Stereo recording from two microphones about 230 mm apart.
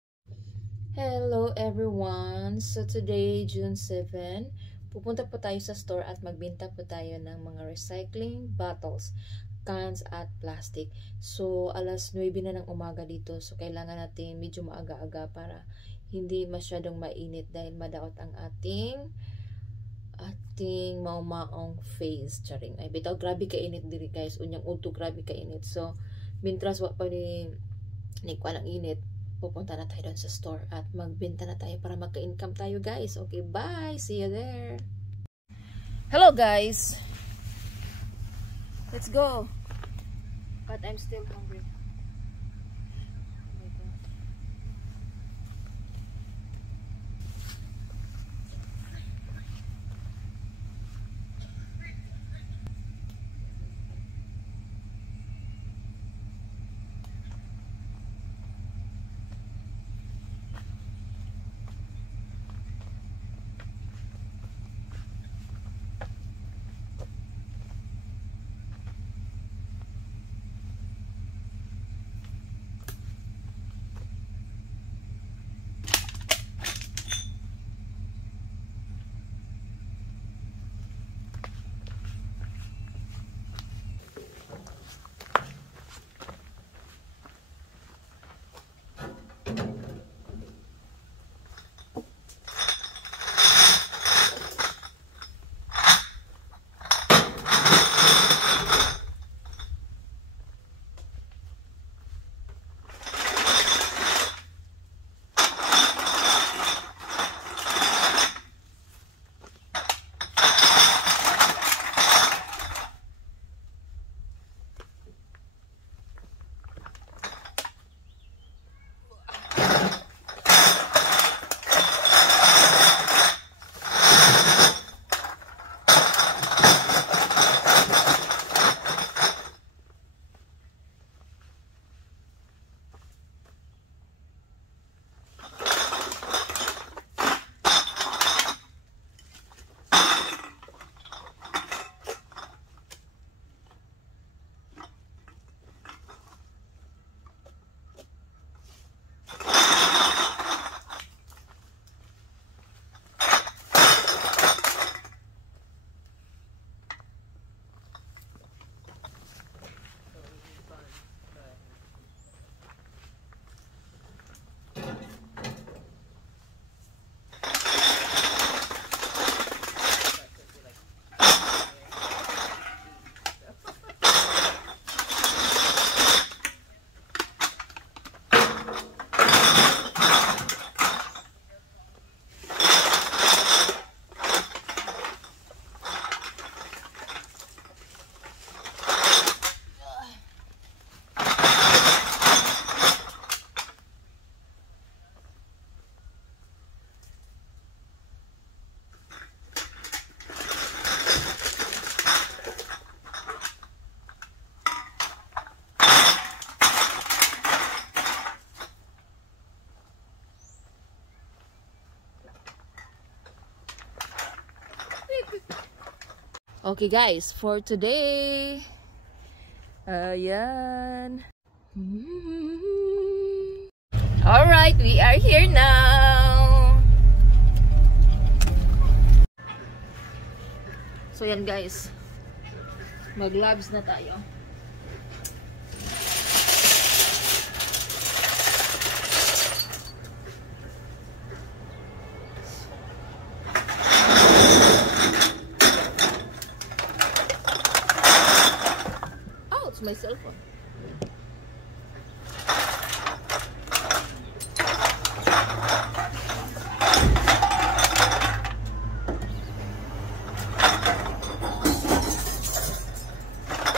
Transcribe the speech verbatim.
Hello everyone! So today, June seventh, pupunta po tayo sa store at magbenta po tayo ng mga recycling bottles, cans at plastic. So alas nuwebe na ng umaga dito, so kailangan natin medyo maaga-aga para hindi masyadong mainit dahil madaot ang ating ating maumaong face. Charing. Ay, bitaw, grabe kainit diri guys. Unyang udto, grabe kainit. So, mintras wa pa ni ni kwa ng init, pupunta na tayo doon sa store at magbenta na tayo para magka-income tayo guys. Okay, bye! See you there! Hello guys! Let's go! But I'm still hungry. Oh my God. Okay guys, for today, ayan. Alright, we are here now. So yan guys, mag-labs na tayo. My cell phone.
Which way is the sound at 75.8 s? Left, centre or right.
Centre.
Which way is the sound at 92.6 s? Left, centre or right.
Centre.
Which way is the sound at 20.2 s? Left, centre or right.
Centre.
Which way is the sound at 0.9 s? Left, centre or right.
Centre.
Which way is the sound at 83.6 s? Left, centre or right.
Centre.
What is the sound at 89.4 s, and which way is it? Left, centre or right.
Music, centre.